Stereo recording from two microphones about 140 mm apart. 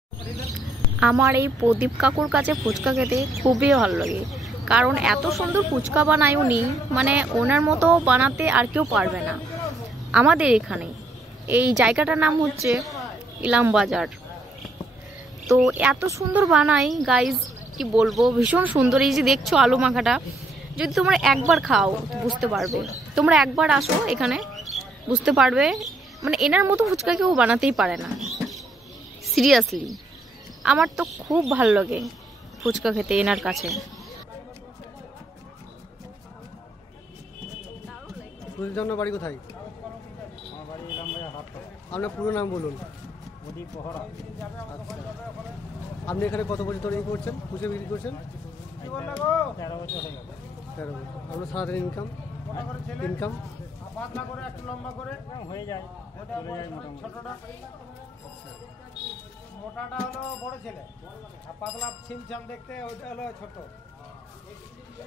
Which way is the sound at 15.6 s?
5° right (ahead or behind).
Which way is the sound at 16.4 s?
5° right (ahead or behind).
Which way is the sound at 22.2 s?
Centre (ahead or behind).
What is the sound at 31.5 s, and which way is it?
Speech, 10° right (ahead or behind).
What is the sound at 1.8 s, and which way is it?
Speech, 5° right (ahead or behind).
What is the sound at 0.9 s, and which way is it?
A woman's voice, 10° right (ahead or behind).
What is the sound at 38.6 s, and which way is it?
Speech, 15° left (ahead or behind).